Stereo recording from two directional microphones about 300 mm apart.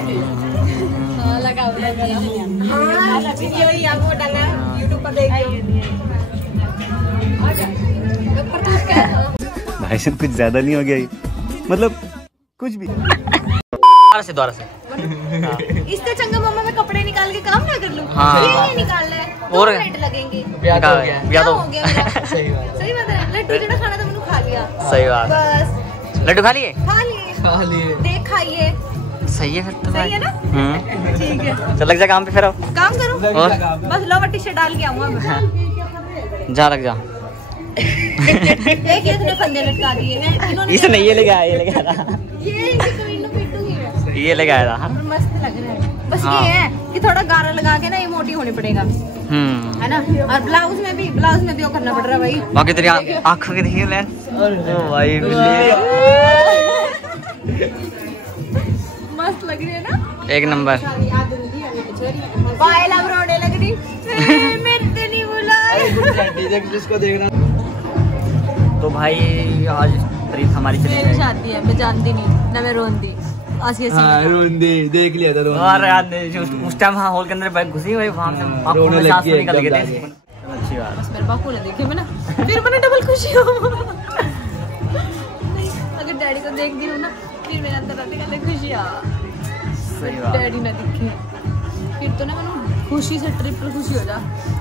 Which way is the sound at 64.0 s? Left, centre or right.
Centre.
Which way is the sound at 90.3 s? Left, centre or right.
Centre.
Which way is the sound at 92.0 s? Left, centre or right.
Centre.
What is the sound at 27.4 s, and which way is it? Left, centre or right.
A man's voice, centre.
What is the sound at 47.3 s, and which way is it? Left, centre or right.
Music, centre.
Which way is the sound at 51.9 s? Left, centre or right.
Centre.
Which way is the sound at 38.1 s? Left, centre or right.
Centre.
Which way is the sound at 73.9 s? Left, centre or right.
Centre.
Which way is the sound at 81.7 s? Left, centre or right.
Centre.